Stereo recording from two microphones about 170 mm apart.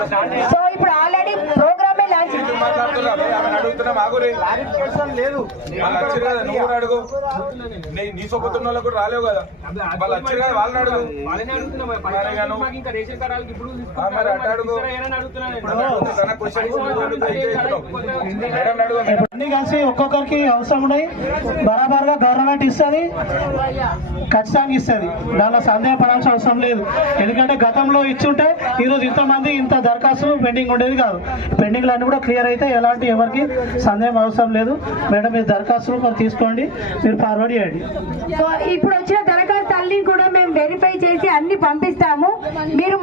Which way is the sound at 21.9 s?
35° left (ahead or behind).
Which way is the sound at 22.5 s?
60° left (ahead or behind).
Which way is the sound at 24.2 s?
55° left (ahead or behind).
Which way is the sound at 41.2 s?
50° left (ahead or behind).